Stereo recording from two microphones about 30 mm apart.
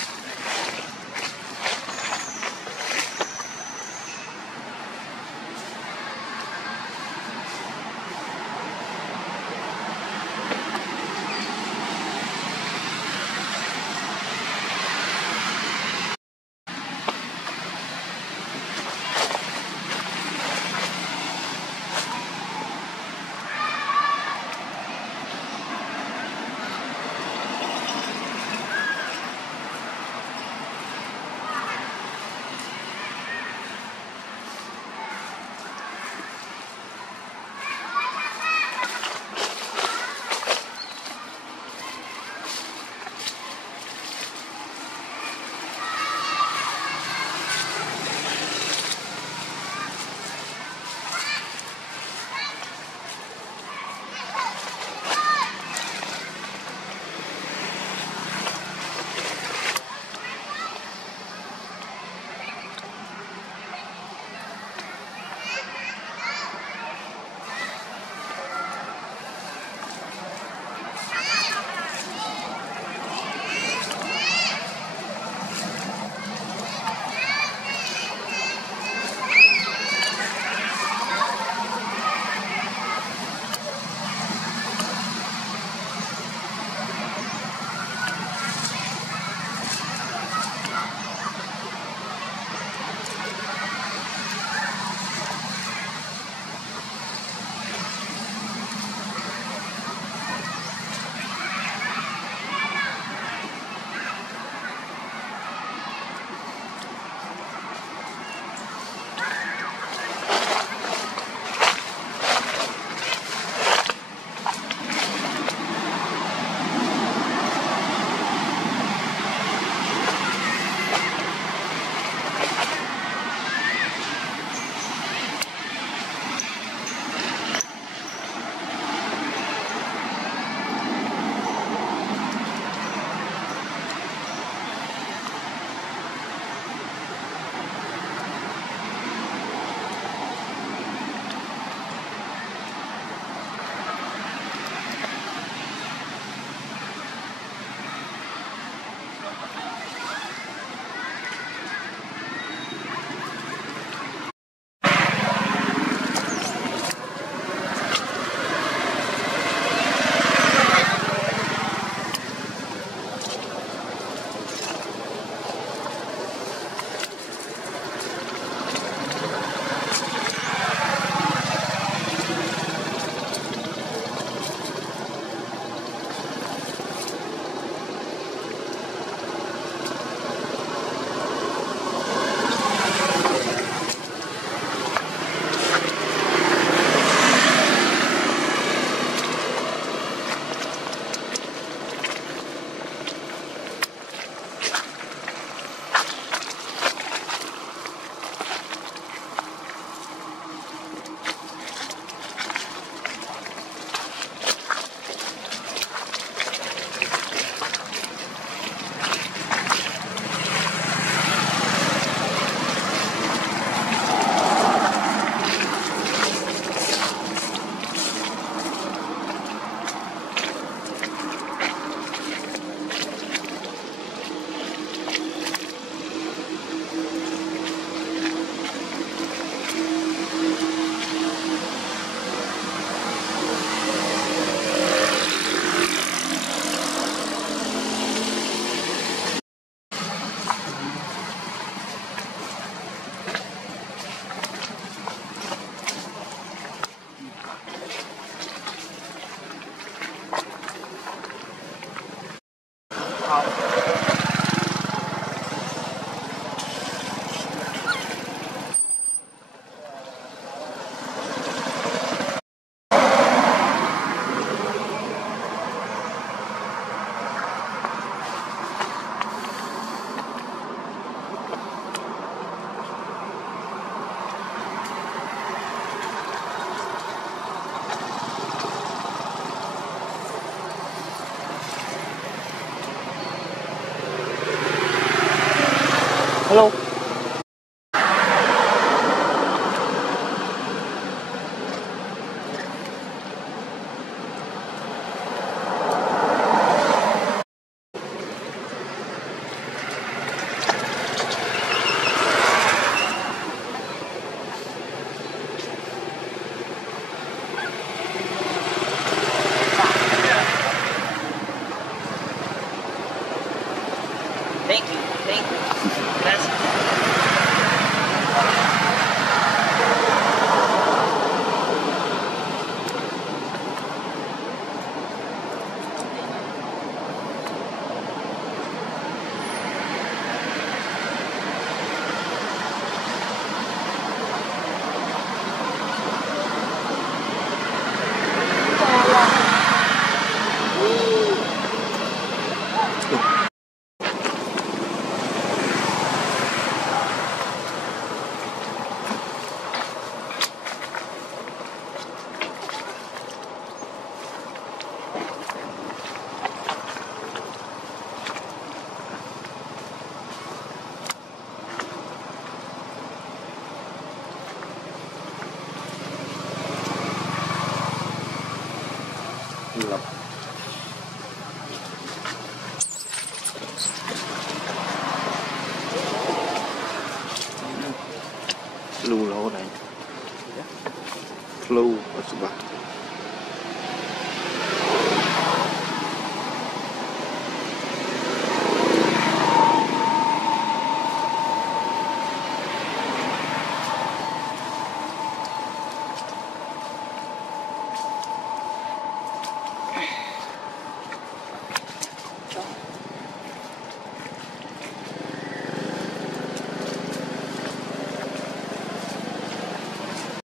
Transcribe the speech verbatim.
Hello. Thank you. Thank you. That's gelap. Flu lâu này. Flu ở sebelah.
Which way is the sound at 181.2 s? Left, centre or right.
Centre.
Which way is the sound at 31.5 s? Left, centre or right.
Left.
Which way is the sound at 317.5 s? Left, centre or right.
Right.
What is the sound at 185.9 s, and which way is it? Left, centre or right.
Vehicle, right.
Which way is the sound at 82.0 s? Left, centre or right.
Left.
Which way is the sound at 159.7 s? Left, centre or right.
Centre.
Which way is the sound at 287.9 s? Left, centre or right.
Right.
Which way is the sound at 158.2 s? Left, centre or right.
Centre.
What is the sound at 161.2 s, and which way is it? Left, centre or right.
Vehicle, centre.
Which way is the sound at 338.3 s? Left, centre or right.
Centre.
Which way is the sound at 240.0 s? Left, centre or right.
Left.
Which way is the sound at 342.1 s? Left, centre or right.
Left.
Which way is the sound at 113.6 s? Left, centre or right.
Centre.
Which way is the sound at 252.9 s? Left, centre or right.
Left.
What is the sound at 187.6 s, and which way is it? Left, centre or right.
Vehicle, right.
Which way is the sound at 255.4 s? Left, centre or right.
Left.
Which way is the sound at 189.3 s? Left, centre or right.
Centre.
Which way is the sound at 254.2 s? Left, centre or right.
Right.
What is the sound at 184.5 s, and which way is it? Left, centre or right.
Vehicle, centre.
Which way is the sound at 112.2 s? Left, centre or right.
Centre.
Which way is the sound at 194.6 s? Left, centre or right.
Right.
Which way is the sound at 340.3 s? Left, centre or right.
Centre.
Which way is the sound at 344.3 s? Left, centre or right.
Centre.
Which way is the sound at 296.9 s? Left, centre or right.
Right.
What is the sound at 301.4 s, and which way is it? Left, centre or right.
Vehicle, left.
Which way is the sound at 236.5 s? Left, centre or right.
Centre.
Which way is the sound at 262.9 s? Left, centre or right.
Centre.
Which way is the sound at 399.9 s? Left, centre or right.
Centre.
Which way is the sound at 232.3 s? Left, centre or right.
Centre.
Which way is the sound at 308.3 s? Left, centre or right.
Left.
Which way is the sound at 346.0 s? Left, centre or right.
Left.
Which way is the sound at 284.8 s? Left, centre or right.
Right.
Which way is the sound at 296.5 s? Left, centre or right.
Centre.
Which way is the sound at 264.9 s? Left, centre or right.
Centre.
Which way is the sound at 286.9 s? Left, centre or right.
Left.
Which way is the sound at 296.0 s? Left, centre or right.
Centre.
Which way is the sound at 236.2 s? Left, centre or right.
Centre.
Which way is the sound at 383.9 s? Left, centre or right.
Centre.